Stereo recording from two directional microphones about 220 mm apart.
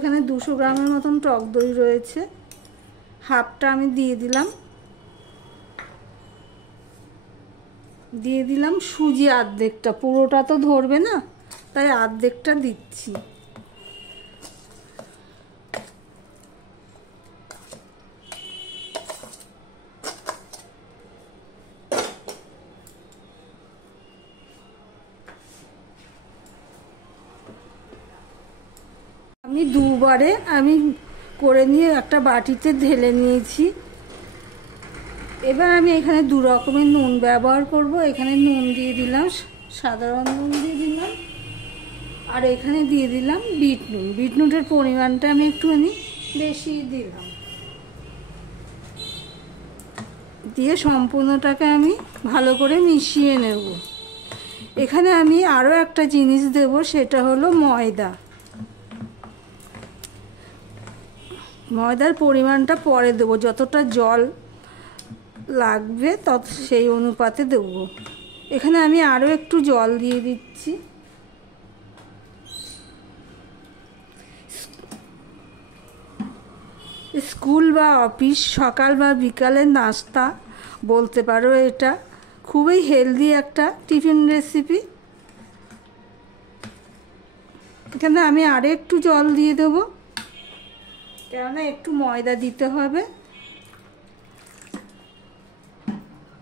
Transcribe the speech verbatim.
এখানে দুশো গ্রামের মতন টক দই রয়েছে, হাফটা আমি দিয়ে দিলাম। দিয়ে দিলাম সুজি অর্ধেকটা, পুরোটা তো ধরবে না তাই অর্ধেকটা দিচ্ছি। আমি দুবারে আমি করে নিয়ে একটা বাটিতে ঢেলে নিয়েছি। এবার আমি এখানে দু রকমের নুন ব্যবহার করব। এখানে নুন দিয়ে দিলাম, সাধারণ নুন দিয়ে দিলাম, আর এখানে দিয়ে দিলাম বিট নুন। বিট নুনের পরিমাণটা আমি একটুখানি বেশি দিলাম। দিয়ে সম্পূর্ণটাকে আমি ভালো করে মিশিয়ে নেব। এখানে আমি আরও একটা জিনিস দেব, সেটা হলো ময়দা। ময়দার পরিমাণটা পরে দেবো, যতটা জল লাগবে তত সেই অনুপাতে দেব। এখানে আমি আরও একটু জল দিয়ে দিচ্ছি। স্কুল বা অফিস, সকাল বা বিকালের নাস্তা বলতে পারো। এটা খুবই হেলদি একটা টিফিন রেসিপি। এখানে আমি আরও একটু জল দিয়ে দেবো, কেননা একটু ময়দা দিতে হবে।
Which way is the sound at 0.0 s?
55° right (ahead or behind).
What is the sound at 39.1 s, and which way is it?
Speech, 45° right (ahead or behind).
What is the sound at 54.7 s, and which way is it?
A woman's voice, 50° right (ahead or behind).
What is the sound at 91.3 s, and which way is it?
Speech, 55° right (ahead or behind).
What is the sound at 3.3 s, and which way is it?
Speech, 55° right (ahead or behind).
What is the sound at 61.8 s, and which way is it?
Speech, 50° right (ahead or behind).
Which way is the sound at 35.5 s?
50° right (ahead or behind).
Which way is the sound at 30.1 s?
50° right (ahead or behind).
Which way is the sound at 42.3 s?
50° right (ahead or behind).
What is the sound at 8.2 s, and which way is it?
A woman's voice, 55° right (ahead or behind).